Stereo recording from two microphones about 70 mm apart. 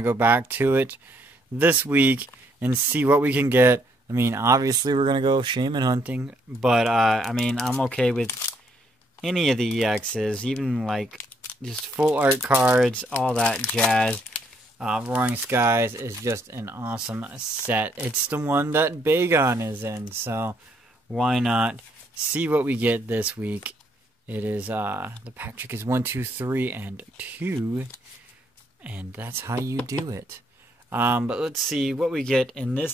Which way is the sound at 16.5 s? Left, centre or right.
Right.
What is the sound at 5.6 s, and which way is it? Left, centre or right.
Speech, right.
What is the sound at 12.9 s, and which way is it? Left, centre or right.
Speech, left.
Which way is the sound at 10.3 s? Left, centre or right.
Centre.